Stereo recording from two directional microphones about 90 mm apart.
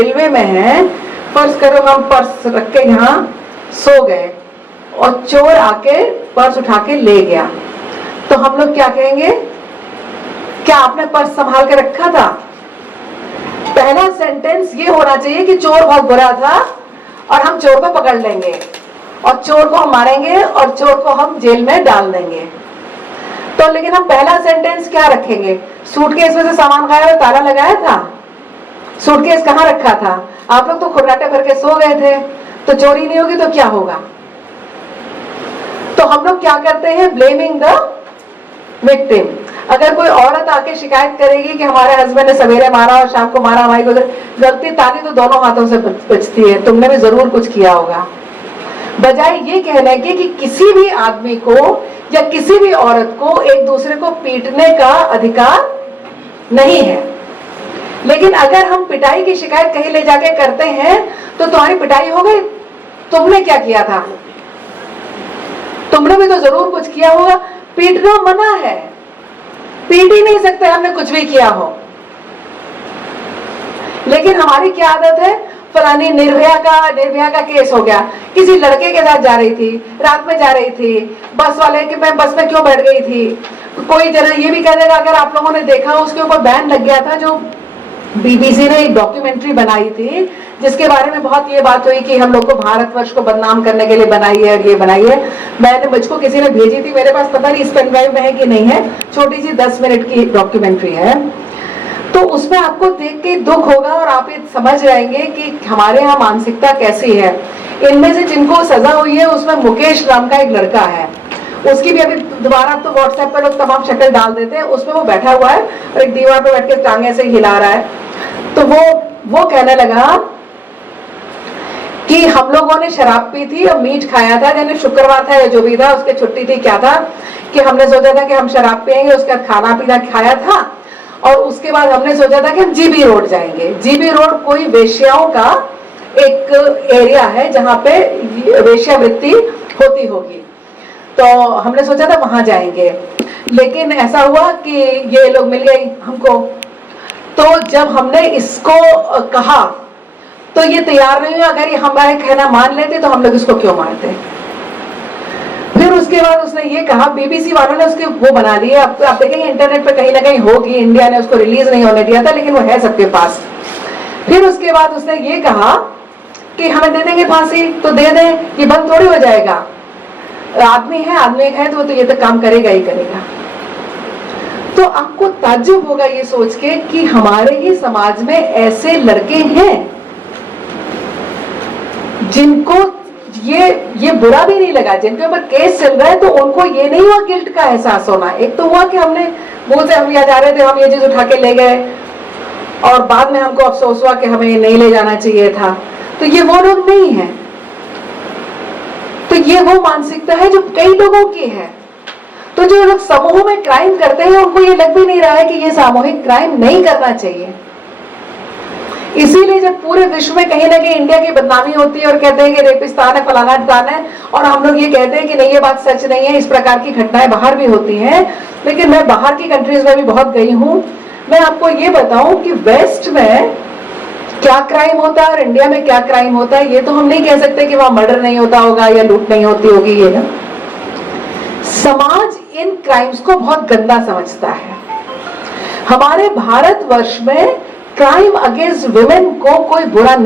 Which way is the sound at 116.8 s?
20° right (ahead or behind).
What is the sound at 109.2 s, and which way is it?
A woman's voice, 20° right (ahead or behind).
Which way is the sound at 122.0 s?
20° right (ahead or behind).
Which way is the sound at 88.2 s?
30° left (ahead or behind).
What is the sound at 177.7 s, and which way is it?
A woman's voice, 20° right (ahead or behind).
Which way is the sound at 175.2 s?
25° left (ahead or behind).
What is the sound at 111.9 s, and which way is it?
A woman's voice, 35° left (ahead or behind).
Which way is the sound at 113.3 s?
20° right (ahead or behind).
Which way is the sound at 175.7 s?
20° right (ahead or behind).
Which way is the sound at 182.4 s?
25° left (ahead or behind).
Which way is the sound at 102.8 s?
20° right (ahead or behind).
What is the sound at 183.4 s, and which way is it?
A woman's voice, 20° right (ahead or behind).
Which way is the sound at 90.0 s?
20° right (ahead or behind).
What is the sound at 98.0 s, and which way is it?
Speech, 40° left (ahead or behind).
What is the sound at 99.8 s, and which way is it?
Speech, 35° left (ahead or behind).